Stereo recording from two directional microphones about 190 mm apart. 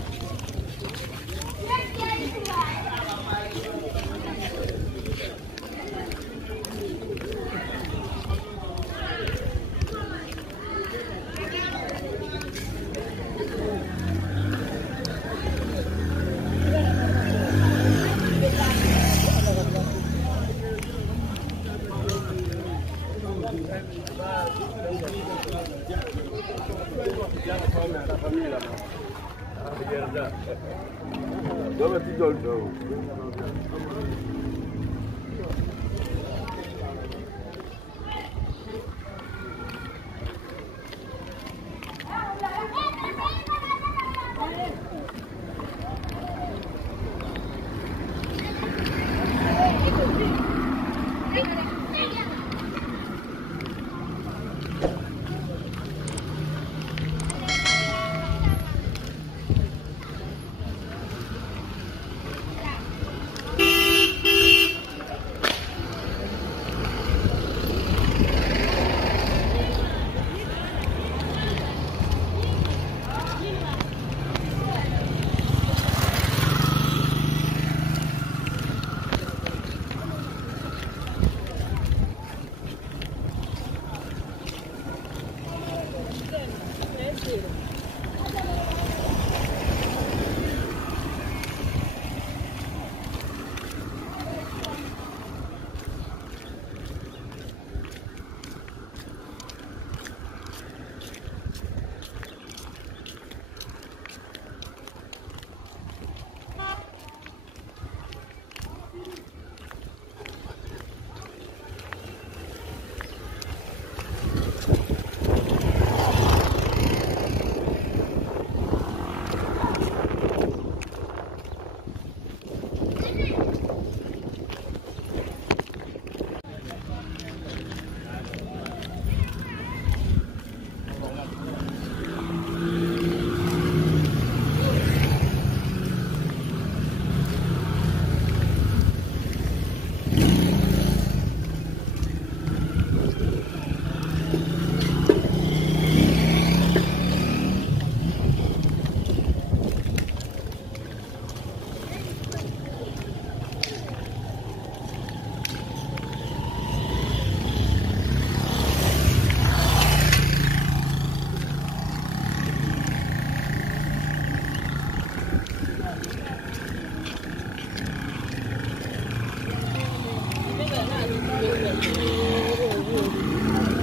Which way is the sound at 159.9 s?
50° left (ahead or behind).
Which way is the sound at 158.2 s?
25° left (ahead or behind).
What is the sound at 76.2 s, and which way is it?
Vehicle, centre (ahead or behind).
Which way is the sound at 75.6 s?
25° right (ahead or behind).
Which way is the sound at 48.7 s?
55° left (ahead or behind).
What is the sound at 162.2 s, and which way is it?
Vehicle, 35° left (ahead or behind).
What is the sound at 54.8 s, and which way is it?
Boat, centre (ahead or behind).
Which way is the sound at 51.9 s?
55° right (ahead or behind).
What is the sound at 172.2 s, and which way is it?
Vehicle, 20° left (ahead or behind).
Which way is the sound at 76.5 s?
20° left (ahead or behind).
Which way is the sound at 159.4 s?
20° left (ahead or behind).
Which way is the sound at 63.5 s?
Centre (ahead or behind).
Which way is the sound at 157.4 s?
30° left (ahead or behind).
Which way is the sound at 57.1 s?
Centre (ahead or behind).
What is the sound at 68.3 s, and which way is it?
Vehicle, 55° left (ahead or behind).